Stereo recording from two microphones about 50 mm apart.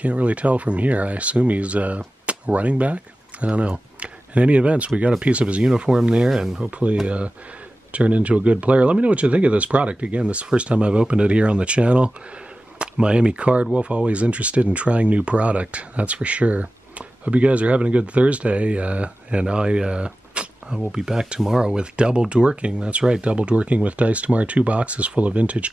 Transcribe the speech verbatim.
Can't really tell from here. I assume he's uh, running back? I don't know. In any event, we got a piece of his uniform there, and hopefully uh, turn into a good player. Let me know what you think of this product. Again, this is the first time I've opened it here on the channel. Miami Card Wolf, always interested in trying new product, that's for sure. Hope you guys are having a good Thursday, uh, and I, uh, I will be back tomorrow with Double Dorking. That's right, Double Dorking with Dice tomorrow. Two boxes full of vintage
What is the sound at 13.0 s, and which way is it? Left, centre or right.
Speech, right.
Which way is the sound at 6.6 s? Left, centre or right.
Right.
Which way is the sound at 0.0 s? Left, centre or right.
Right.